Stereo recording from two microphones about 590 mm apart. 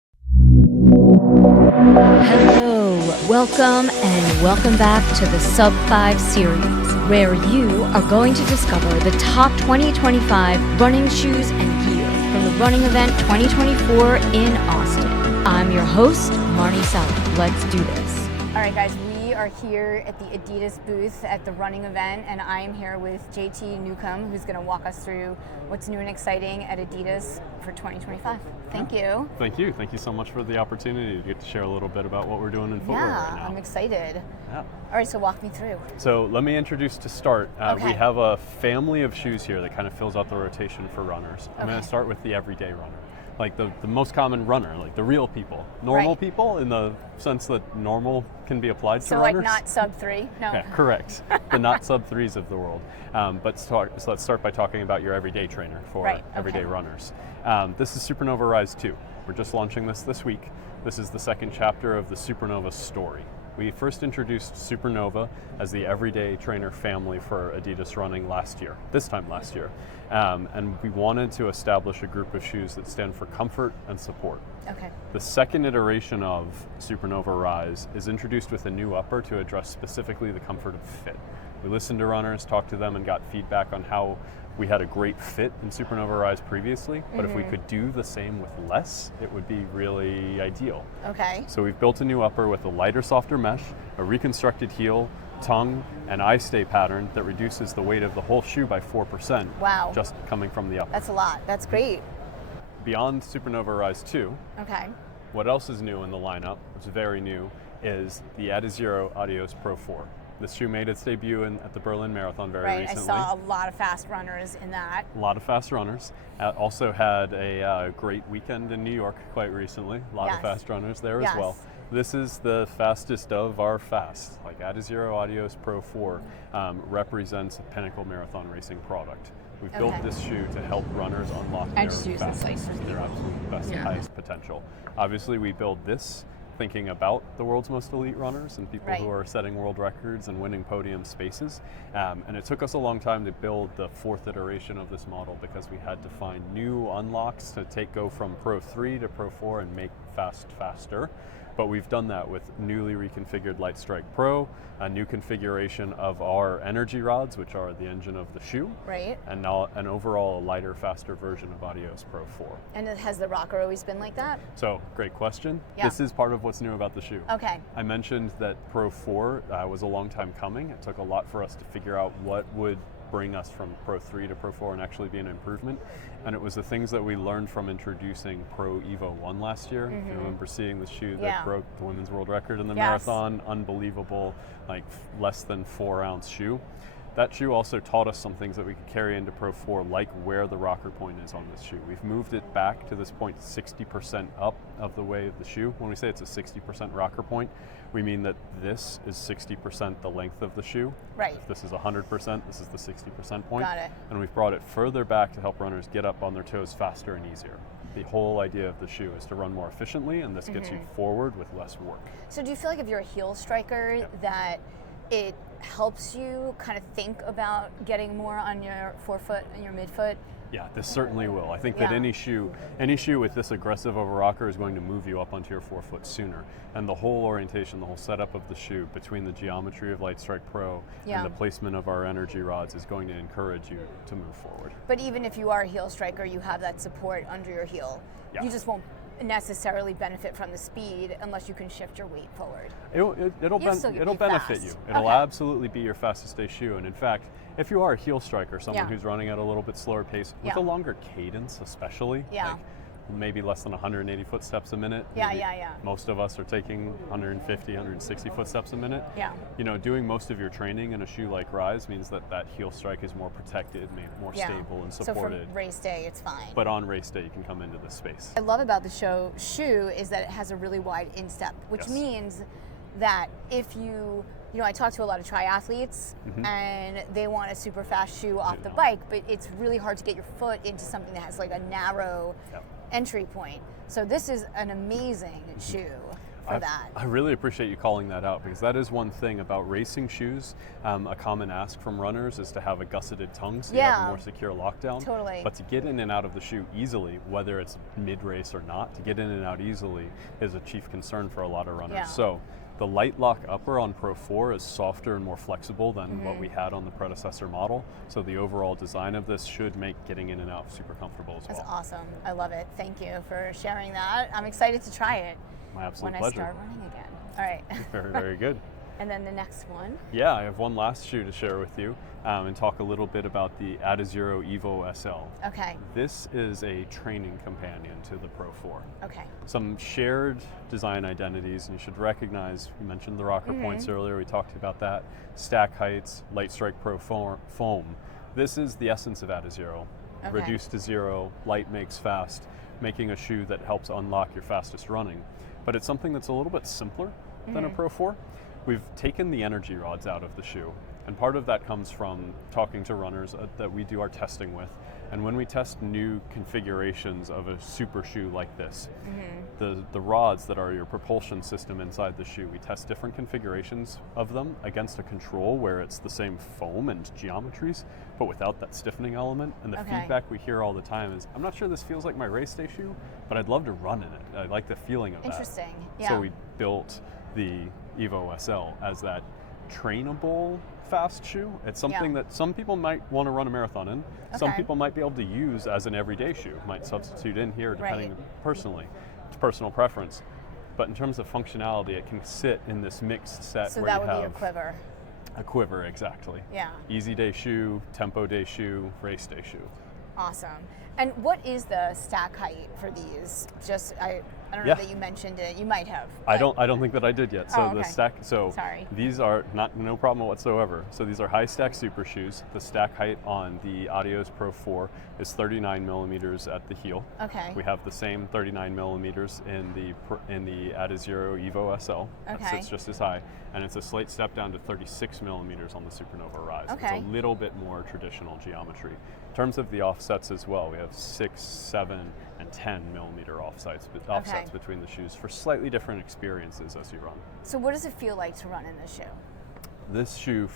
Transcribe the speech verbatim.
Hello, welcome and welcome back to the Sub five series, where you are going to discover the top twenty twenty-five running shoes and gear from the running event twenty twenty-four in Austin. I'm your host, Marnie Sala. Let's do this. All right, guys, we are here at the Adidas booth at the running event, and I am here with J T Newcomb, who's going to walk us through what's new and exciting at Adidas for twenty twenty-five. Thank you. Thank you. Thank you so much for the opportunity to get to share a little bit about what we're doing in footwear yeah, right now. I'm excited. Yeah. All right, so walk me through. So let me introduce to start. Uh, okay. We have a family of shoes here that kind of fills out the rotation for runners. I'm okay. going to start with the everyday runner. Like the, the most common runner, like the real people. Normal right. people in the sense that normal can be applied so to runners. So like not sub three? No. Yeah, correct. The not sub threes of the world. Um, but start, so let's start by talking about your everyday trainer for right. everyday okay. runners. Um, this is Supernova Rise two. We're just launching this this week. This is the second chapter of the Supernova story. We first introduced Supernova as the everyday trainer family for Adidas running last year, this time last year. Um, and we wanted to establish a group of shoes that stand for comfort and support. Okay. The second iteration of Supernova Rise is introduced with a new upper to address specifically the comfort of fit. We listened to runners, talked to them, and got feedback on how we had a great fit in Supernova Rise previously, but mm-hmm. if we could do the same with less, it would be really ideal. Okay. So we've built a new upper with a lighter, softer mesh, a reconstructed heel, tongue, and eye stay pattern that reduces the weight of the whole shoe by four percent. Wow. Just coming from the upper. That's a lot. That's great. Beyond Supernova Rise two, okay. what else is new in the lineup, which is very new, is the Adizero Adios Pro four. This shoe made its debut in, at the Berlin Marathon very right, recently. I saw a lot of fast runners in that. A lot of fast runners. Uh, also had a uh, great weekend in New York quite recently. A lot yes. of fast runners there yes. as well. This is the fastest of our fast. Like Adizero Adios Pro four um, represents a pinnacle marathon racing product. We've okay. built this shoe to help runners unlock I their fastest, their absolute best, yeah. highest potential. Obviously, we build this thinking about the world's most elite runners and people right. who are setting world records and winning podium spaces. Um, and it took us a long time to build the fourth iteration of this model because we had to find new unlocks to take go from Pro three to Pro four and make fast faster. But we've done that with newly reconfigured Lightstrike Pro, a new configuration of our energy rods, which are the engine of the shoe, right? And now an overall lighter, faster version of Adios Pro four. And has the rocker always been like that? So, great question. Yeah. This is part of what's new about the shoe. Okay. I mentioned that Pro four uh, was a long time coming. It took a lot for us to figure out what would bring us from Pro three to Pro four and actually be an improvement. And it was the things that we learned from introducing Pro Evo one last year. Mm-hmm. You remember seeing the shoe that yeah. broke the women's world record in the yes. marathon, unbelievable, like less than four ounce shoe. That shoe also taught us some things that we could carry into Pro four, like where the rocker point is on this shoe. We've moved it back to this point sixty percent up of the way of the shoe. When we say it's a sixty percent rocker point, we mean that this is sixty percent the length of the shoe. Right. If this is one hundred percent, this is the sixty percent point. Got it. And we've brought it further back to help runners get up on their toes faster and easier. The whole idea of the shoe is to run more efficiently, and this mm-hmm. gets you forward with less work. So do you feel like if you're a heel striker yeah. that it helps you kind of think about getting more on your forefoot and your midfoot? Yeah, this certainly will. I think yeah. that any shoe, any shoe with this aggressive over rocker is going to move you up onto your forefoot sooner. And the whole orientation, the whole setup of the shoe, between the geometry of Lightstrike Pro yeah. and the placement of our energy rods, is going to encourage you to move forward. But even if you are a heel striker, you have that support under your heel. Yeah. You just won't necessarily benefit from the speed unless you can shift your weight forward. It'll, it, it'll, ben, it'll benefit fast. you. It'll okay. absolutely be your fastest day shoe. And in fact, if you are a heel striker, someone yeah. who's running at a little bit slower pace, with yeah. a longer cadence especially, yeah. like maybe less than one hundred eighty footsteps a minute. Yeah, maybe yeah, yeah. Most of us are taking one hundred fifty, one hundred sixty footsteps a minute. Yeah. You know, doing most of your training in a shoe like Rise means that that heel strike is more protected, more yeah. stable and supported. So for race day, it's fine. But on race day, you can come into this space. What I love about the show shoe is that it has a really wide instep, which yes. means that if you, you know, I talk to a lot of triathletes mm-hmm. and they want a super fast shoe off the bike, but it's really hard to get your foot into something that has like a narrow yep. entry point. So this is an amazing shoe for I, that. I really appreciate you calling that out, because that is one thing about racing shoes. Um, a common ask from runners is to have a gusseted tongue, so yeah. you have a more secure lockdown. Totally. But to get in and out of the shoe easily, whether it's mid-race or not, to get in and out easily is a chief concern for a lot of runners. Yeah. So the Light Lock upper on Pro four is softer and more flexible than mm-hmm. what we had on the predecessor model. So the overall design of this should make getting in and out super comfortable as That's well. That's awesome. I love it. Thank you for sharing that. I'm excited to try it. My absolute when pleasure. When I start running again. All right. Very, very good. And then the next one. Yeah, I have one last shoe to share with you um, and talk a little bit about the Adizero Evo S L. Okay. This is a training companion to the Pro four. Okay. Some shared design identities, and you should recognize, we mentioned the rocker mm-hmm. points earlier, we talked about that, stack heights, Light Strike Pro foam. This is the essence of Adizero. Okay. Reduced to zero, light makes fast, making a shoe that helps unlock your fastest running. But it's something that's a little bit simpler mm-hmm. than a Pro four. We've taken the energy rods out of the shoe, and part of that comes from talking to runners uh, that we do our testing with. And when we test new configurations of a super shoe like this, mm-hmm. the, the rods that are your propulsion system inside the shoe, we test different configurations of them against a control where it's the same foam and geometries, but without that stiffening element. And the okay. feedback we hear all the time is, I'm not sure this feels like my race day shoe, but I'd love to run in it. I like the feeling of Interesting. that. Interesting, yeah. So we built the Evo S L as that trainable fast shoe. It's something yeah. that some people might want to run a marathon in. Okay. Some people might be able to use as an everyday shoe, might substitute in here depending right. personally. It's personal preference. But in terms of functionality, it can sit in this mixed set so where that you would have be a quiver. A quiver, exactly. Yeah. Easy day shoe, tempo day shoe, race day shoe. Awesome. And what is the stack height for these? Just I, I don't know yeah. that you mentioned it. You might have. I don't. I don't think that I did yet. So oh, okay. the stack. So Sorry. these are not no problem whatsoever. So these are high stack super shoes. The stack height on the Adios Pro four is thirty-nine millimeters at the heel. Okay. We have the same thirty-nine millimeters in the in the Adizero Evo S L. Okay. That sits just as high, and it's a slight step down to thirty-six millimeters on the Supernova Rise. Okay. It's a little bit more traditional geometry. In terms of the offsets as well, we have six, seven, and ten millimeter offsets, offsets okay. between the shoes for slightly different experiences as you run. So what does it feel like to run in this shoe? This shoe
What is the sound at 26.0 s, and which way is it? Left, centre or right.
A woman's voice, right.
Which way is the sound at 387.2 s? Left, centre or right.
Left.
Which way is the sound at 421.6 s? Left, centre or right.
Left.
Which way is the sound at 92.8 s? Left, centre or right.
Left.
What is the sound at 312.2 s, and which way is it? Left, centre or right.
A woman's voice, right.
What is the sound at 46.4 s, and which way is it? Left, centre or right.
Speech, left.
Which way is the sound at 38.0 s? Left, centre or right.
Left.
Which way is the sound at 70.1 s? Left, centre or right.
Left.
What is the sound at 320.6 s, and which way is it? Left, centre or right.
Speech, left.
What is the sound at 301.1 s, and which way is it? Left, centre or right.
Speech, left.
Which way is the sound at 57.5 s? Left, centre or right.
Left.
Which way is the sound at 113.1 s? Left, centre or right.
Right.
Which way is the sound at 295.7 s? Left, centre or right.
Left.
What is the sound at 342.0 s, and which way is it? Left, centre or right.
Speech, left.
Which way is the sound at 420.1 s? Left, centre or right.
Left.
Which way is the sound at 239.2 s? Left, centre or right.
Right.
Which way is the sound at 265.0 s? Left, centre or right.
Left.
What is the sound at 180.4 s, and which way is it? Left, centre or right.
Speech, left.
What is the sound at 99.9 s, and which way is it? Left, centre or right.
Speech, left.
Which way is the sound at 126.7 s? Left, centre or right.
Left.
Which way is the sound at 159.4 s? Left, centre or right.
Left.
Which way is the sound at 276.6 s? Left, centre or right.
Right.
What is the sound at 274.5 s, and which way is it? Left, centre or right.
Speech, right.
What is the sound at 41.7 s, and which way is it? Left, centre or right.
Speech, left.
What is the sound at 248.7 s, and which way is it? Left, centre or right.
Speech, left.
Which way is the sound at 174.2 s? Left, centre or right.
Left.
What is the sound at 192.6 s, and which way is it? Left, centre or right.
Speech, left.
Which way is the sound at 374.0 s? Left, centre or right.
Left.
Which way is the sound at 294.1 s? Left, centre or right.
Left.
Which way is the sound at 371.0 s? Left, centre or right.
Left.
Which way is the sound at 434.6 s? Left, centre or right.
Left.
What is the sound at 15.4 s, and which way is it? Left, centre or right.
Speech, centre.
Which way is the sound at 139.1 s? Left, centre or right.
Left.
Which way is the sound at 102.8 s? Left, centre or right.
Left.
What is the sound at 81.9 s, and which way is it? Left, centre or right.
Speech, left.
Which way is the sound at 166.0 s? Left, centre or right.
Left.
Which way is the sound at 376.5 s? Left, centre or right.
Left.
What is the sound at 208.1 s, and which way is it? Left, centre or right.
Speech, left.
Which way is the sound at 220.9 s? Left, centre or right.
Left.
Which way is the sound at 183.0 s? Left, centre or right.
Left.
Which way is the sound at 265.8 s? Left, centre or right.
Right.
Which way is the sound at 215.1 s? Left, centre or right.
Right.